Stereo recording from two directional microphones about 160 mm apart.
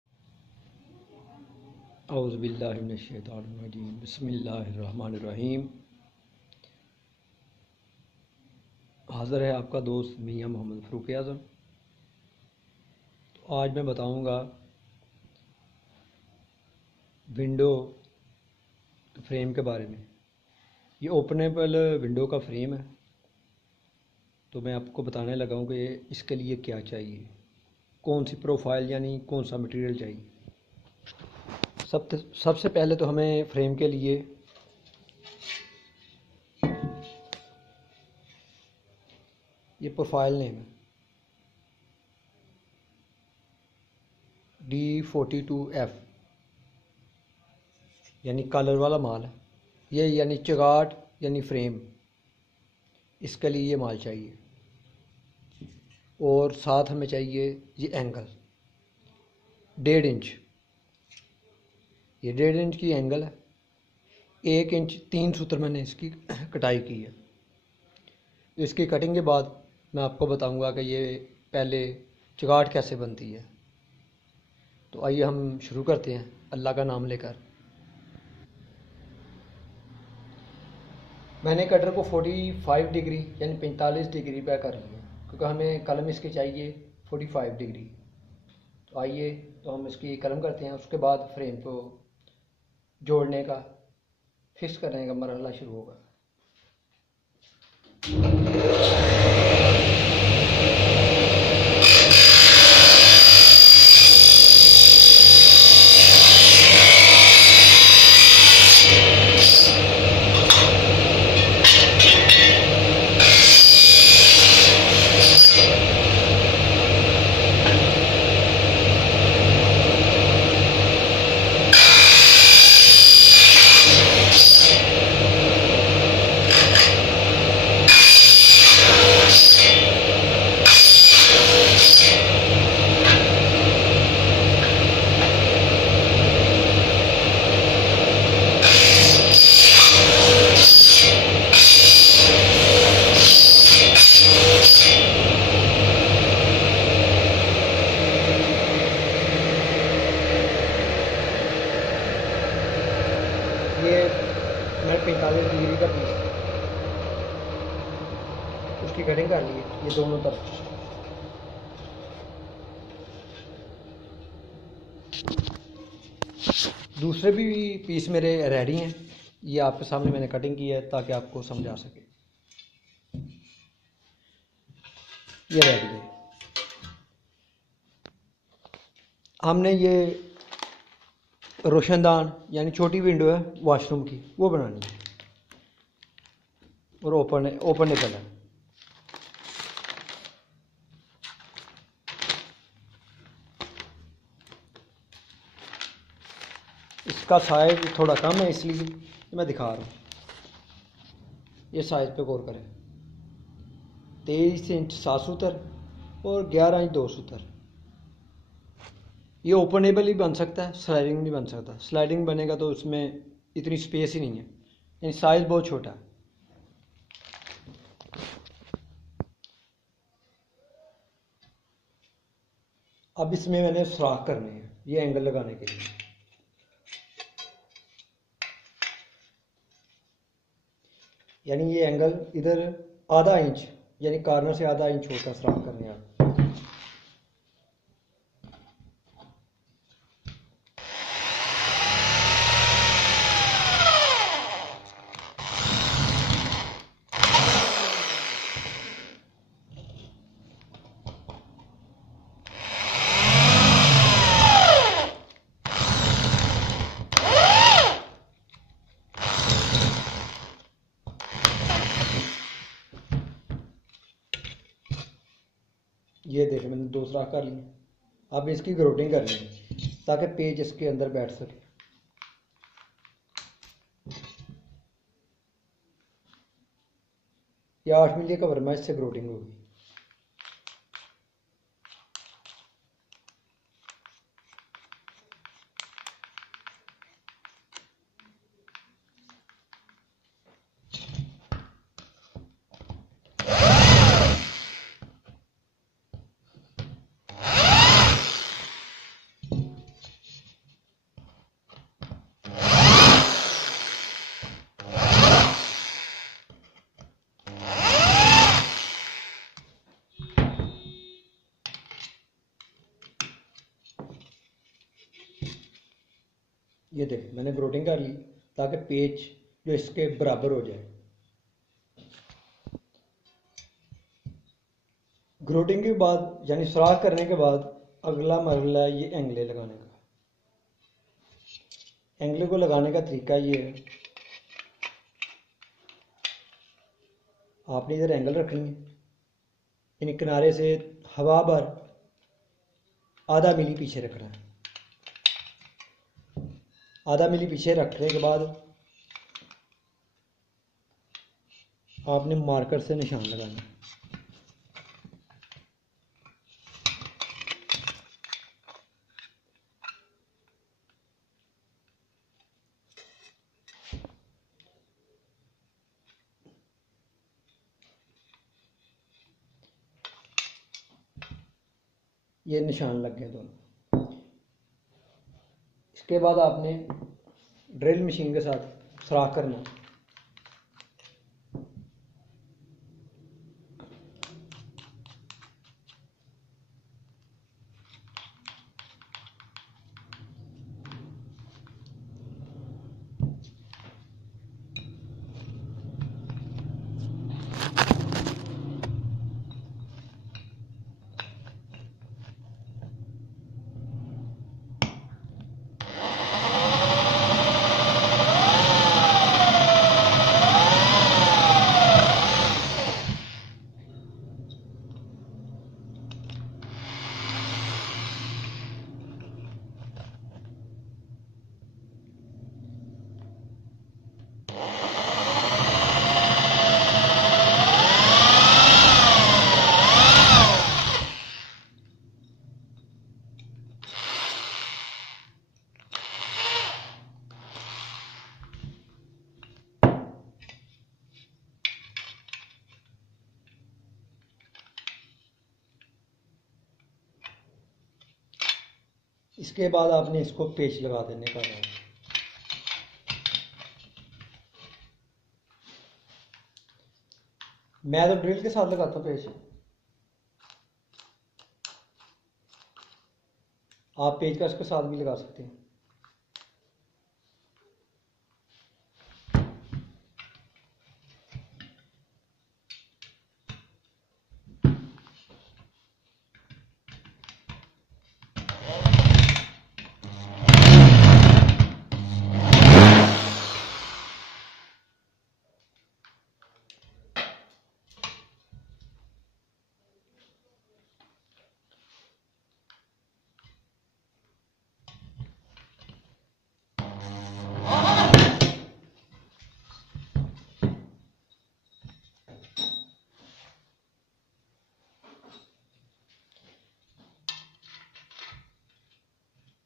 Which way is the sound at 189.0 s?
5° right (ahead or behind).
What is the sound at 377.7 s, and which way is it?
Speech, 20° left (ahead or behind).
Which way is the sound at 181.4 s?
10° left (ahead or behind).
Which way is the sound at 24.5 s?
10° left (ahead or behind).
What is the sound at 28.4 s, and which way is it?
Speech, 15° left (ahead or behind).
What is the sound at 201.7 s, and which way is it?
Speech, 30° left (ahead or behind).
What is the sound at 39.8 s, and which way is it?
A man's voice, 25° left (ahead or behind).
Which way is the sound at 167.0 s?
10° left (ahead or behind).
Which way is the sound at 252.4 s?
60° right (ahead or behind).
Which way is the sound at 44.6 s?
10° left (ahead or behind).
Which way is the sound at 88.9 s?
15° left (ahead or behind).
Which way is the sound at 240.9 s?
60° right (ahead or behind).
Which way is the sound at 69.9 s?
10° left (ahead or behind).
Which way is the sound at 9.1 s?
5° left (ahead or behind).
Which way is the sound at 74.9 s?
10° left (ahead or behind).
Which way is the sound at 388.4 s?
10° right (ahead or behind).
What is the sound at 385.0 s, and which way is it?
Typing, 5° right (ahead or behind).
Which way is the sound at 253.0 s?
55° right (ahead or behind).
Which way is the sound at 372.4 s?
20° left (ahead or behind).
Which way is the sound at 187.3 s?
10° left (ahead or behind).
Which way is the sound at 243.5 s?
60° right (ahead or behind).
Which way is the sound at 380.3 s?
5° right (ahead or behind).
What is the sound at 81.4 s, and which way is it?
Speech, 20° left (ahead or behind).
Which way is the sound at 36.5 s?
25° right (ahead or behind).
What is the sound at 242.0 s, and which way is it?
Vehicle, 55° right (ahead or behind).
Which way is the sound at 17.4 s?
10° left (ahead or behind).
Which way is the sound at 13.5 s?
10° left (ahead or behind).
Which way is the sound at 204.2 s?
25° left (ahead or behind).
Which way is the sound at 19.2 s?
10° left (ahead or behind).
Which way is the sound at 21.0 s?
10° left (ahead or behind).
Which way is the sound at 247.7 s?
10° left (ahead or behind).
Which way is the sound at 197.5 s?
5° left (ahead or behind).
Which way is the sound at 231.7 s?
20° left (ahead or behind).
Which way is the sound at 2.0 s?
10° left (ahead or behind).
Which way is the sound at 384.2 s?
Centre (ahead or behind).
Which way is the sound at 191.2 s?
10° left (ahead or behind).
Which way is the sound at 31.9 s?
10° left (ahead or behind).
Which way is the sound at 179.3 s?
5° left (ahead or behind).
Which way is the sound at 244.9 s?
10° left (ahead or behind).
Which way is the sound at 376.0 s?
15° left (ahead or behind).